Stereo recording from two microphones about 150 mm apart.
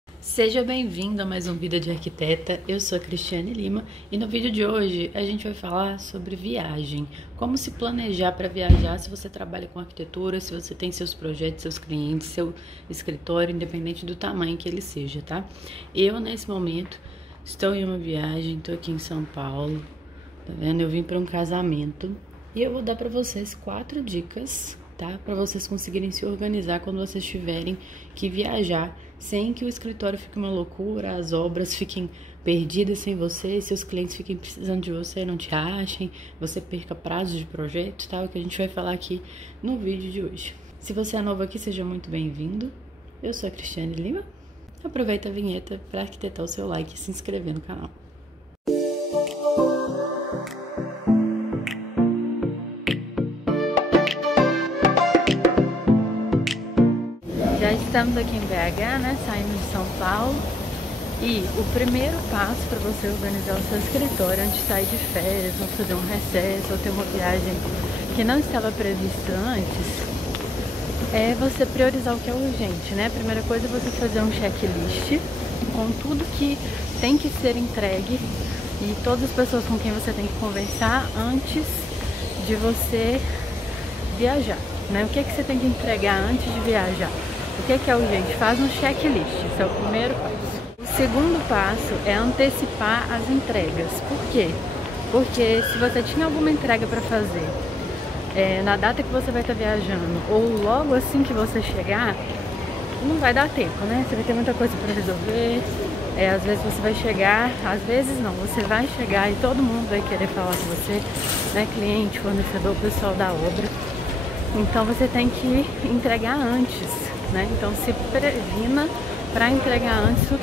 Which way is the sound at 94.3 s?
10° right (ahead or behind).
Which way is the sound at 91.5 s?
Centre (ahead or behind).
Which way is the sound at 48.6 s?
Centre (ahead or behind).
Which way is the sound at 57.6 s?
Centre (ahead or behind).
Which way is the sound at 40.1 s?
55° right (ahead or behind).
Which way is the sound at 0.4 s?
35° right (ahead or behind).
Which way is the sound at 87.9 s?
Centre (ahead or behind).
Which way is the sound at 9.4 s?
40° right (ahead or behind).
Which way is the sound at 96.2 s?
5° right (ahead or behind).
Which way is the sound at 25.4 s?
65° right (ahead or behind).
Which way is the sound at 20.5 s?
50° right (ahead or behind).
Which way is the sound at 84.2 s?
5° right (ahead or behind).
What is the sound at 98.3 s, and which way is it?
Speech, 5° right (ahead or behind).